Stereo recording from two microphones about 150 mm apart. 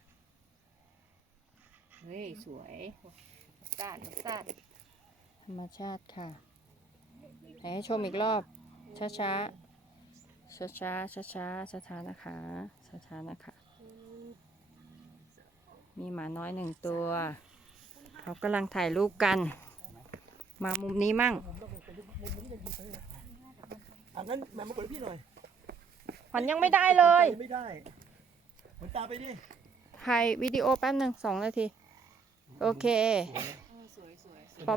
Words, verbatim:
เฮ้ยสวยรสชาติรสชาติธรรมชาติค่ะให้ชมอีกรอบช้าช้าช้าช้าช้าช้าช้าช้านะคะช้าช้านะคะมีหมาน้อยหนึ่งตัวเขากำลังถ่ายรูปกันมามุมนี้มั่งอ่ะงั้นมามากดพี่หน่อยขวัญยังไม่ได้เลยไม่ได้ขวัญตามไปดิถ่ายวิดีโอแป๊บหนึ่งสองนาทีโอเค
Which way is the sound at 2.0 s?
55° right (ahead or behind).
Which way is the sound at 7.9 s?
35° left (ahead or behind).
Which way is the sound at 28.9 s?
45° right (ahead or behind).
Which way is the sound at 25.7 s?
90° right.